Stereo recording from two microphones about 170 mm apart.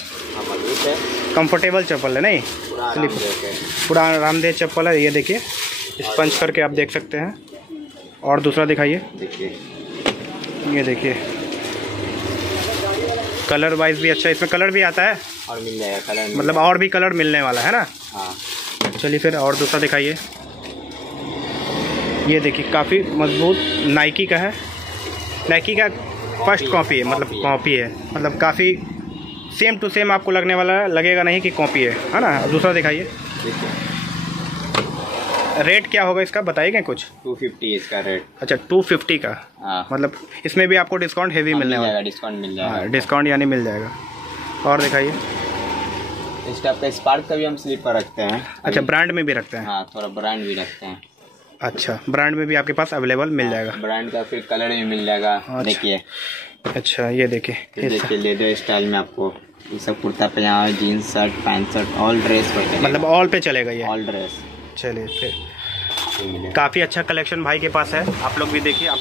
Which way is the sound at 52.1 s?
15° right (ahead or behind).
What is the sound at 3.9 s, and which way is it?
Speech, 20° right (ahead or behind).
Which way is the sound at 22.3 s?
10° right (ahead or behind).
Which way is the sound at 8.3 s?
10° right (ahead or behind).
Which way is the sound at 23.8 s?
10° right (ahead or behind).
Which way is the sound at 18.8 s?
20° right (ahead or behind).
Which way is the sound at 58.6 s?
25° left (ahead or behind).